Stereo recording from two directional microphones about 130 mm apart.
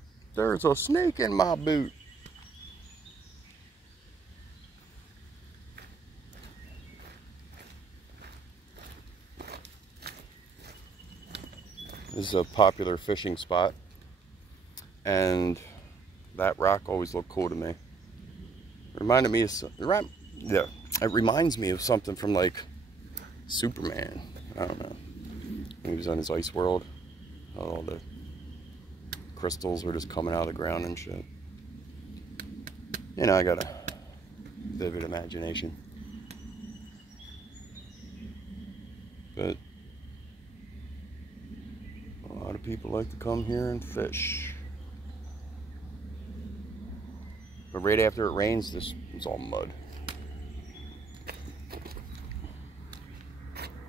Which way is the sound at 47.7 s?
20° left (ahead or behind).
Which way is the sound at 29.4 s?
30° left (ahead or behind).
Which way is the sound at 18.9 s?
30° left (ahead or behind).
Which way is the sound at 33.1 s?
25° left (ahead or behind).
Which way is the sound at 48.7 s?
40° left (ahead or behind).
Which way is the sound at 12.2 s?
40° left (ahead or behind).